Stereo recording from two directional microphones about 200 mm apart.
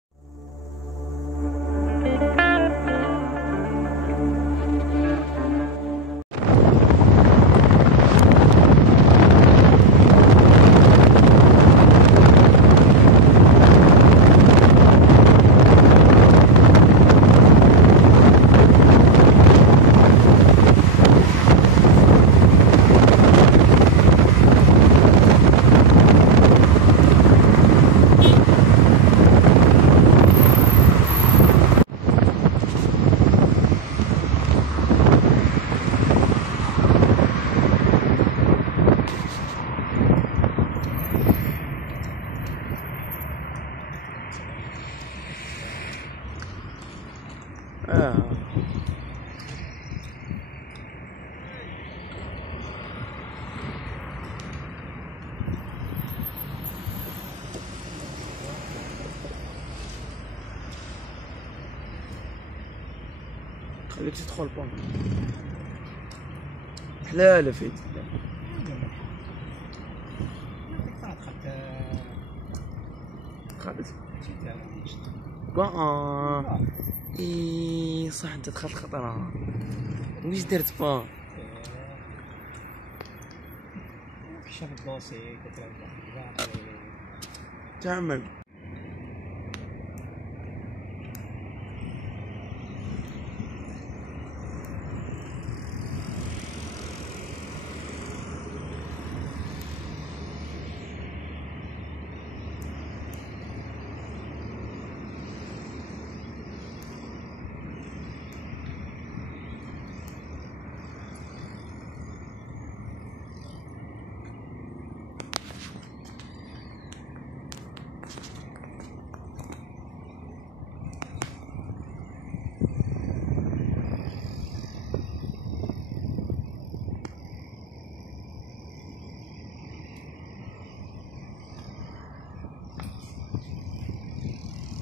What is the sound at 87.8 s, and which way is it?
Mantra, 5° right (ahead or behind).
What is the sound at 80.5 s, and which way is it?
Speech, 15° right (ahead or behind).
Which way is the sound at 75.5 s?
20° right (ahead or behind).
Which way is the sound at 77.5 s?
5° right (ahead or behind).